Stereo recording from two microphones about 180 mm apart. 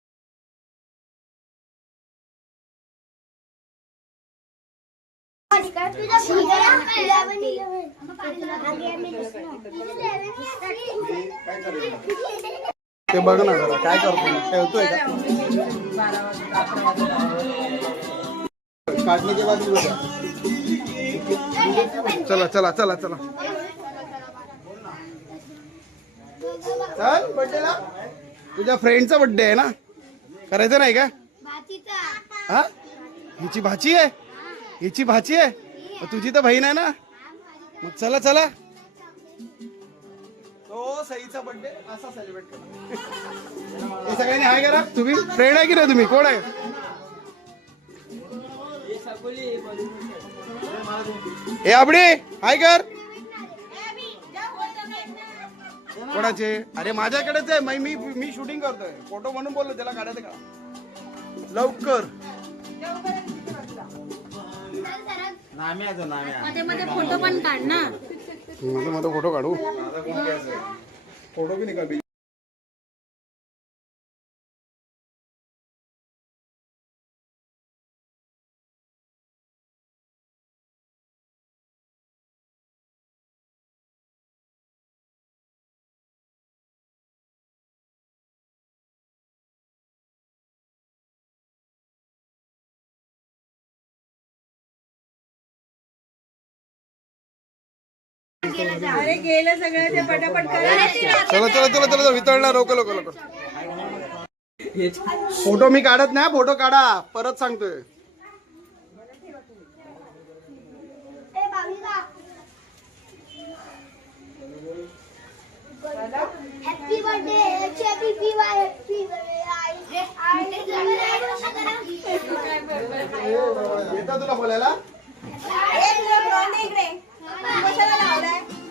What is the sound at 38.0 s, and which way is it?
A man's voice, 35° right (ahead or behind).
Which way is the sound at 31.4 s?
35° left (ahead or behind).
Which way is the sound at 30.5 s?
45° right (ahead or behind).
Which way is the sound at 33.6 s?
45° right (ahead or behind).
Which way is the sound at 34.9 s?
55° right (ahead or behind).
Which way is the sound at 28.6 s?
75° right (ahead or behind).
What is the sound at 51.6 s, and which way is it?
A man's voice, centre (ahead or behind).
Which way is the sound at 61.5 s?
5° right (ahead or behind).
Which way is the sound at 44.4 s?
60° right (ahead or behind).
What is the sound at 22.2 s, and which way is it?
Speech, 5° left (ahead or behind).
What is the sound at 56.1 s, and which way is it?
A man's voice, 5° left (ahead or behind).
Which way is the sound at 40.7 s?
Centre (ahead or behind).